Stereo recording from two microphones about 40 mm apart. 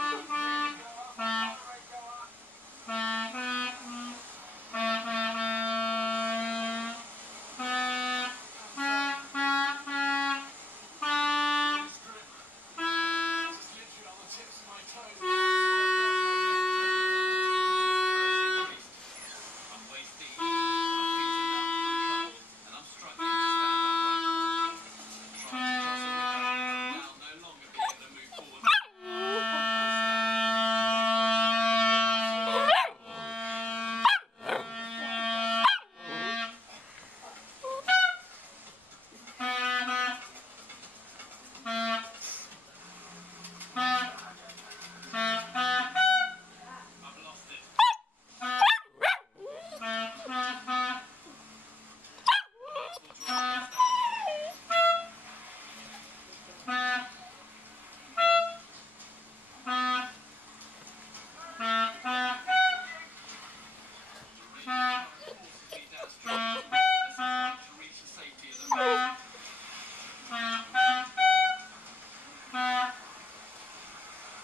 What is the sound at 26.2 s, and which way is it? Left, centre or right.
Music, centre.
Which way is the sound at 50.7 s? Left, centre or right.
Centre.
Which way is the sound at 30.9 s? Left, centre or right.
Left.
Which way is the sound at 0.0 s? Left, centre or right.
Left.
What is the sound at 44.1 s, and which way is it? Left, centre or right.
Music, right.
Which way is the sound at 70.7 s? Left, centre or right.
Centre.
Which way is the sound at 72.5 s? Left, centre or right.
Centre.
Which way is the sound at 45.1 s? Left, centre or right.
Left.